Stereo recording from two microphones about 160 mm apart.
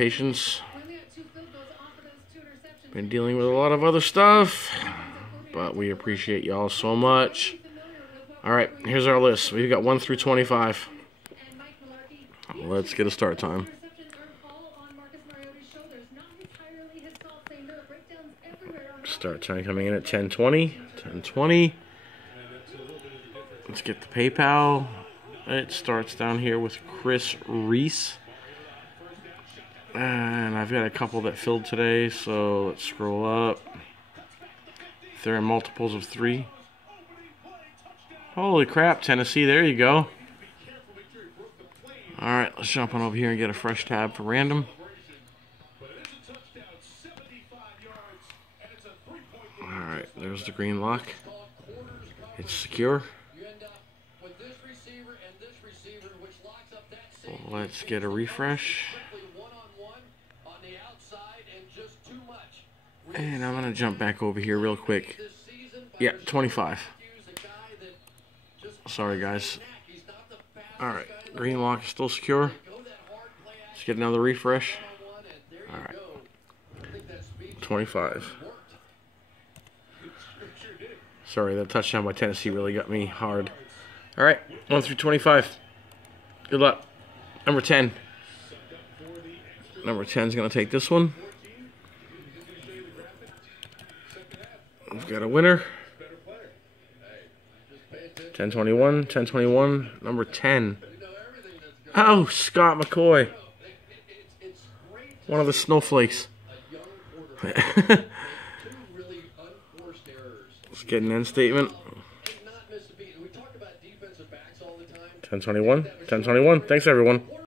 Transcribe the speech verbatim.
Patience. Been dealing with a lot of other stuff, but we appreciate y'all so much. All right, here's our list. We've got one through twenty-five. Let's get a start time. Start time coming in at ten twenty. ten twenty. Let's get the PayPal. It starts down here with Chris Reese. And I've got a couple that filled today, so let's scroll up. If they're in multiples of three. Holy crap, Tennessee, there you go. Alright, let's jump on over here and get a fresh tab for random. Alright, there's the green lock. It's secure. Let's get a refresh. And I'm going to jump back over here real quick. Yeah, twenty-five. Sorry, guys. Alright, green lock is still secure. Let's get another refresh. Alright. twenty-five. Sorry, that touchdown by Tennessee really got me hard. Alright, one through twenty-five. Good luck. Number ten. Number ten is going to take this one. We've got a winner. ten twenty-one, ten twenty-one, number ten. Oh, Scott McCoy. One of the snowflakes. Let's get an end statement. ten twenty-one, ten twenty-one. Thanks, everyone.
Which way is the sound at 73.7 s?
5° right (ahead or behind).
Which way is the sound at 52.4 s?
10° right (ahead or behind).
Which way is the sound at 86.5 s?
Centre (ahead or behind).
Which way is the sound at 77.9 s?
10° left (ahead or behind).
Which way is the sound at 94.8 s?
15° right (ahead or behind).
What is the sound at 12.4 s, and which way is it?
Speech, centre (ahead or behind).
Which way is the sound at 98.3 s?
10° right (ahead or behind).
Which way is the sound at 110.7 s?
10° right (ahead or behind).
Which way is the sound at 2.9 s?
Centre (ahead or behind).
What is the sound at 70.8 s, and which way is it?
Speech, 5° right (ahead or behind).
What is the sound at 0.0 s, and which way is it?
Speech, 5° right (ahead or behind).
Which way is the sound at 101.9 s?
10° right (ahead or behind).